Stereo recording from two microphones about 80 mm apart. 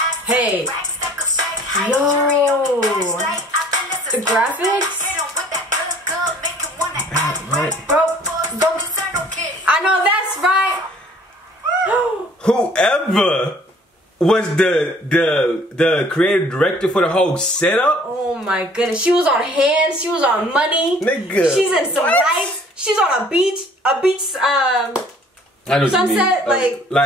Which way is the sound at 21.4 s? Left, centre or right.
Centre.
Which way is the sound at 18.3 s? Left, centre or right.
Centre.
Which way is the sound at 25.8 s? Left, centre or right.
Centre.